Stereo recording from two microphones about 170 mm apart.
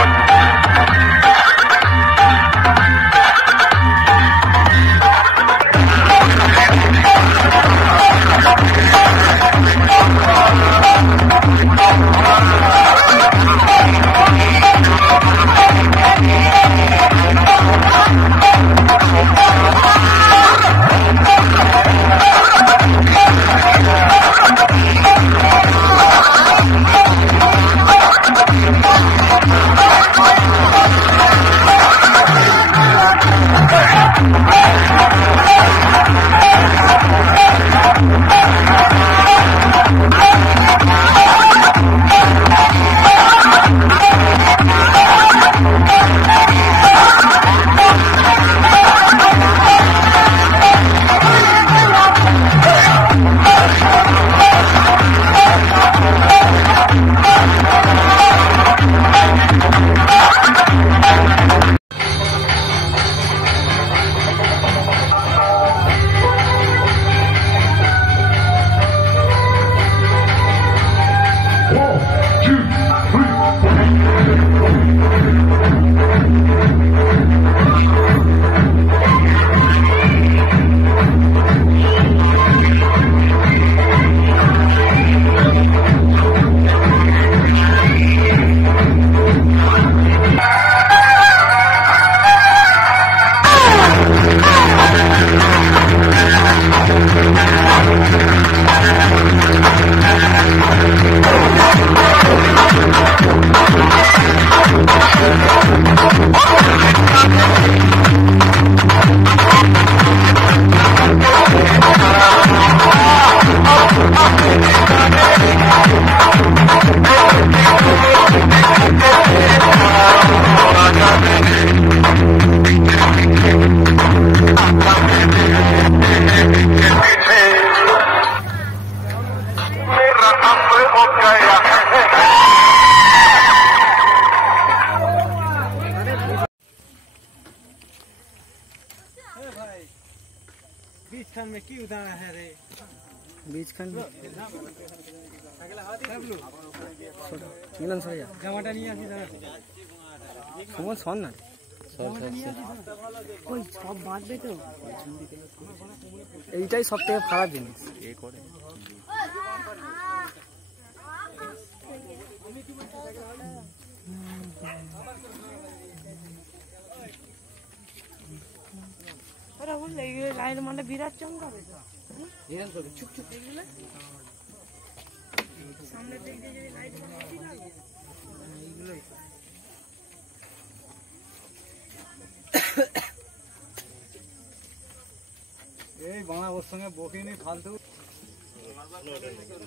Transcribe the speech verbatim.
में की उदाहरण है रे बीच खंड मिलन सरिया जमाटा नहीं आसी दादा सुमन सोन ना ওই সব বাঁধবে তো এইটাই সবথেকে খারাপ জিনিস এই করে আরে বল এই লাইন মানে বিরাট চমকাবে তো এরকম করে চুপ চুপ এগুলো সামনে দিক দিয়ে যদি লাইট মানে কি লাগে এইগুলোই এই বাংলা ওর সঙ্গে বকিনি ফালতু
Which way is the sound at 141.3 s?
70° left (ahead or behind).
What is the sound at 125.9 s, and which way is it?
Music, centre (ahead or behind).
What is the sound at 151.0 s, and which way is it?
Speech, 10° left (ahead or behind).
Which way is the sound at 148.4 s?
75° left (ahead or behind).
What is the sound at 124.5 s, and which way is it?
Music, 20° left (ahead or behind).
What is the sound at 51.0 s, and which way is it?
Music, 20° right (ahead or behind).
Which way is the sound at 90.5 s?
Centre (ahead or behind).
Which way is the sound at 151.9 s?
55° right (ahead or behind).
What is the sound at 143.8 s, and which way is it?
Speech, 10° left (ahead or behind).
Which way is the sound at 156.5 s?
20° left (ahead or behind).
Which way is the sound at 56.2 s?
Centre (ahead or behind).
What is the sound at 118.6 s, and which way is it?
Music, centre (ahead or behind).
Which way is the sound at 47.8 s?
15° right (ahead or behind).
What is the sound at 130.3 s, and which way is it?
Radio, centre (ahead or behind).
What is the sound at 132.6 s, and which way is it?
Music, centre (ahead or behind).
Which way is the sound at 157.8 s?
15° right (ahead or behind).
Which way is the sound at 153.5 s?
20° right (ahead or behind).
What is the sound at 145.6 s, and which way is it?
Speech, 20° left (ahead or behind).